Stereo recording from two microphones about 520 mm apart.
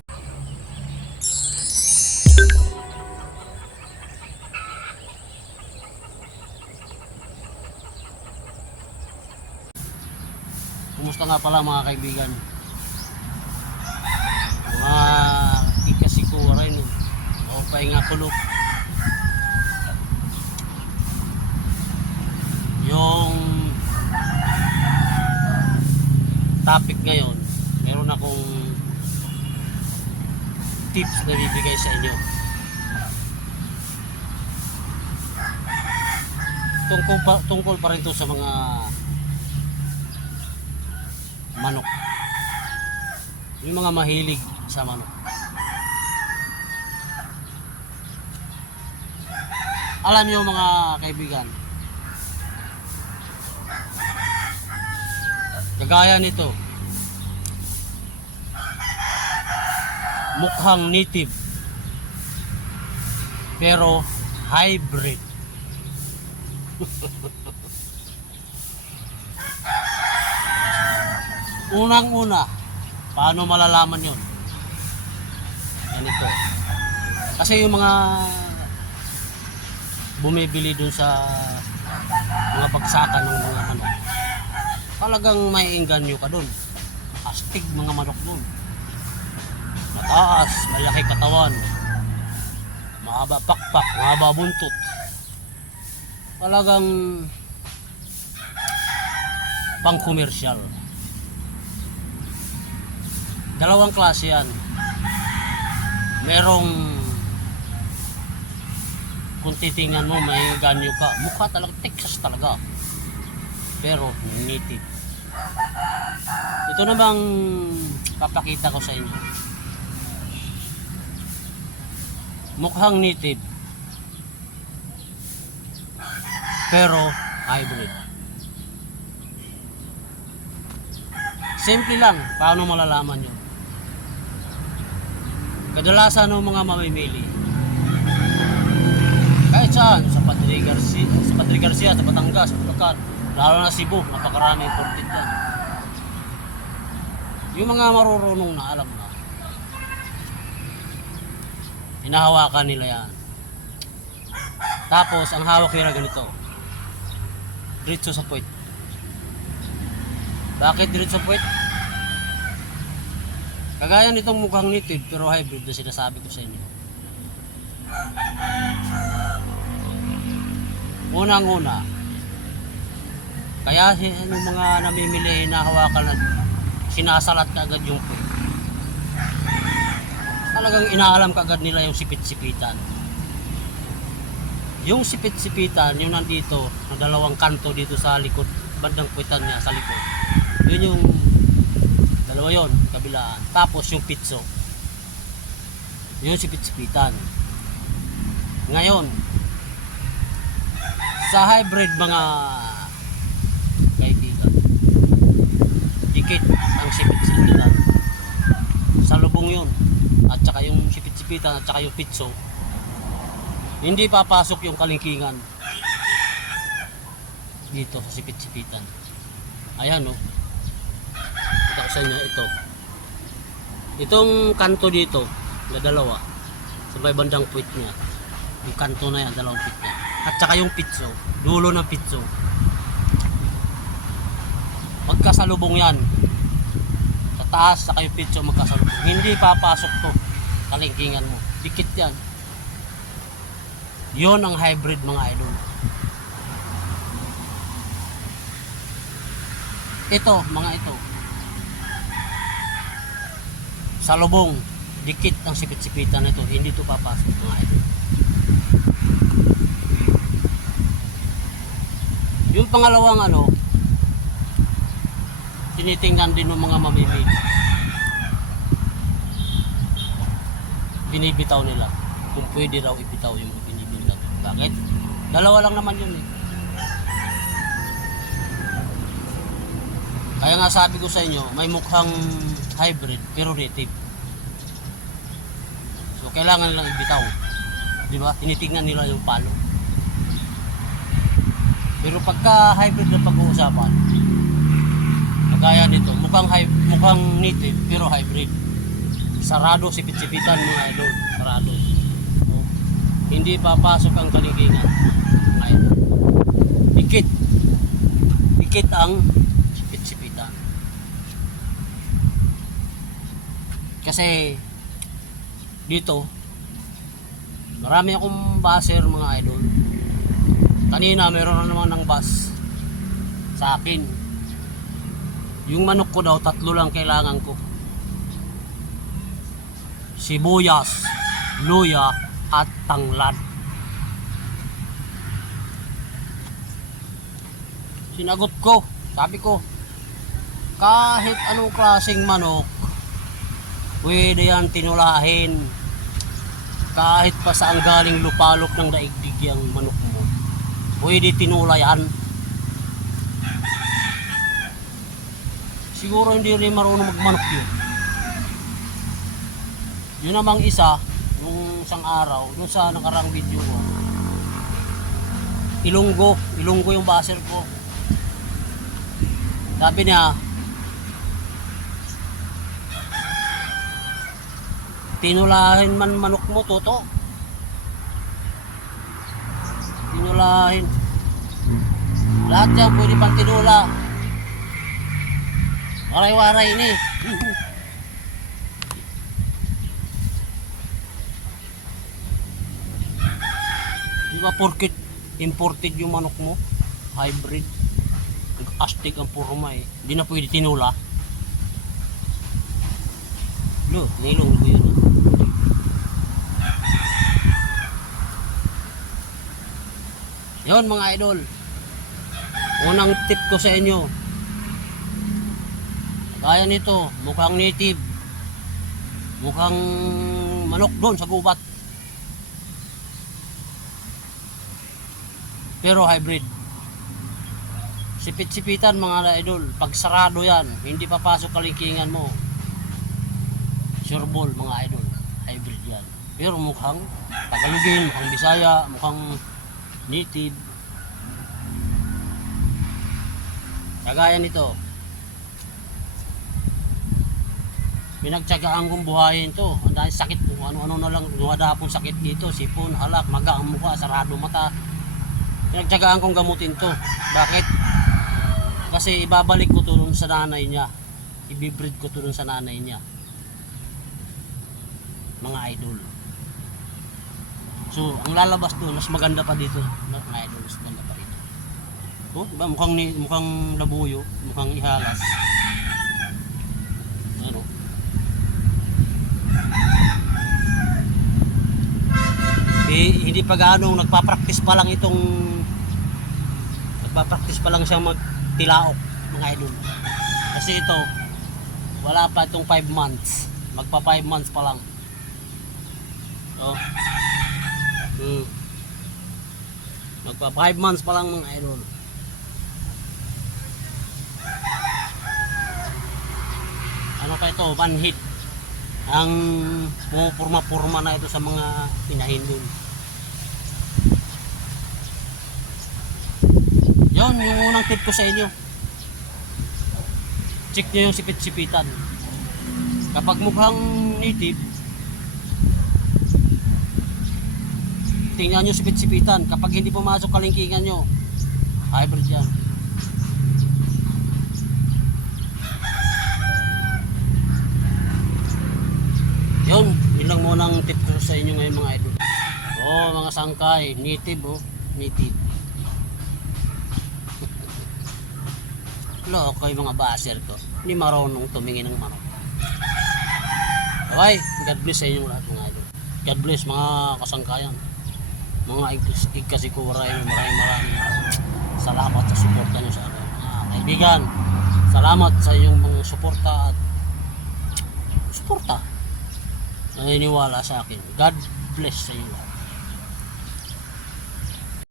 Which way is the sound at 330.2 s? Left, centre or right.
Left.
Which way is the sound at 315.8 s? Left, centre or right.
Left.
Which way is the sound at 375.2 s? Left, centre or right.
Left.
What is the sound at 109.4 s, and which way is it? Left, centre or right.
Speech, left.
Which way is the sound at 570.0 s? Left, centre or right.
Left.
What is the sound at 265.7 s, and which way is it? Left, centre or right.
Speech, left.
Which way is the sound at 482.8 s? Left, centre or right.
Left.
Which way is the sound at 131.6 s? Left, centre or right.
Left.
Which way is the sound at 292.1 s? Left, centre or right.
Left.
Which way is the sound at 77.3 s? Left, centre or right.
Left.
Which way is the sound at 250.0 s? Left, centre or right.
Left.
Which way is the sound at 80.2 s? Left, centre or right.
Left.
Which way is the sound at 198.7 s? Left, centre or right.
Left.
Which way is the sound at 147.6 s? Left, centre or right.
Left.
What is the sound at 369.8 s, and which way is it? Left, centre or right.
Speech, left.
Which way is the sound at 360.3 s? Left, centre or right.
Left.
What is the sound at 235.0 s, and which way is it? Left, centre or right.
Speech, left.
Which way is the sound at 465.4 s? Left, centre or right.
Left.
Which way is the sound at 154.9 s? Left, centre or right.
Left.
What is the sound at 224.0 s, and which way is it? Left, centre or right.
Speech, left.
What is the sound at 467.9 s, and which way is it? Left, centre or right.
A man's voice, left.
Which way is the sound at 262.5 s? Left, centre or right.
Left.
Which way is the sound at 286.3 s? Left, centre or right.
Left.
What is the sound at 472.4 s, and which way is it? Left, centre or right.
A man's voice, left.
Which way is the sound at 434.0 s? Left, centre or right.
Left.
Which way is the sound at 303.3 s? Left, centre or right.
Left.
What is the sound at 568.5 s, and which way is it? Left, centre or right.
Speech, left.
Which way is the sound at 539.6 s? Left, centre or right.
Left.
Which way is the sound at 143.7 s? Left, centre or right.
Left.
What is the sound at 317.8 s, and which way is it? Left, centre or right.
Speech, left.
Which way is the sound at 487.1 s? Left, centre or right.
Left.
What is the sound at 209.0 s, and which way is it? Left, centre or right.
Speech, left.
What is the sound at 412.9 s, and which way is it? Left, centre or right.
Speech, left.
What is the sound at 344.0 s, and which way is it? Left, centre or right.
Speech, left.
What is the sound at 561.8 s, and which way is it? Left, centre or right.
Speech, left.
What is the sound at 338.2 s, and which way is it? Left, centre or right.
Speech, left.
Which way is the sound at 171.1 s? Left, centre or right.
Left.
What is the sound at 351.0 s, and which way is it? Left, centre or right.
Speech, left.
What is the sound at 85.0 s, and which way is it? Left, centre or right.
Speech, left.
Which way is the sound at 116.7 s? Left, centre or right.
Left.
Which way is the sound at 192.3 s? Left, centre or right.
Left.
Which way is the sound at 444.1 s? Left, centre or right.
Left.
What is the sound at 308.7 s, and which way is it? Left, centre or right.
Speech, left.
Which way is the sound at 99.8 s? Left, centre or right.
Left.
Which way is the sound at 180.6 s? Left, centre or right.
Left.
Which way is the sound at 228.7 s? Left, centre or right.
Left.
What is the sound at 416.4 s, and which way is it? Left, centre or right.
Speech, left.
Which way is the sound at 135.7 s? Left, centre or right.
Left.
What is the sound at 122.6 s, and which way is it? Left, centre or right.
Speech, left.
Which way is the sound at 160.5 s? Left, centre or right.
Left.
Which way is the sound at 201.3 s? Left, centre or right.
Left.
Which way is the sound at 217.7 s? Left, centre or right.
Left.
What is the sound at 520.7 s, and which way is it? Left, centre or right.
Speech, left.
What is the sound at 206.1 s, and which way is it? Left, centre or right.
Fowl, left.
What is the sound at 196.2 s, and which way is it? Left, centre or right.
Speech, left.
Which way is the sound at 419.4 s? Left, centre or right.
Left.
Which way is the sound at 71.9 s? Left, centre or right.
Left.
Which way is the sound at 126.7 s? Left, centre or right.
Left.